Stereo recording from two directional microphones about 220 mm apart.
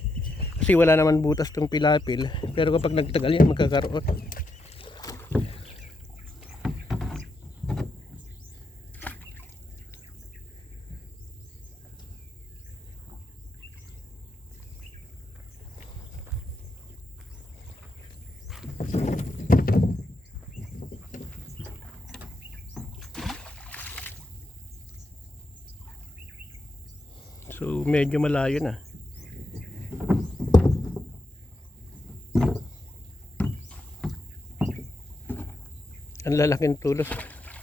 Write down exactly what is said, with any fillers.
Kasi wala naman butas tong pilapil. Pero kapag nagtagal yan, magkakaroon. So medyo malayo na. Ang lalaking tulos.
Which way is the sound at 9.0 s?
10° left (ahead or behind).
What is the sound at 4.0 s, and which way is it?
Rowboat, 45° left (ahead or behind).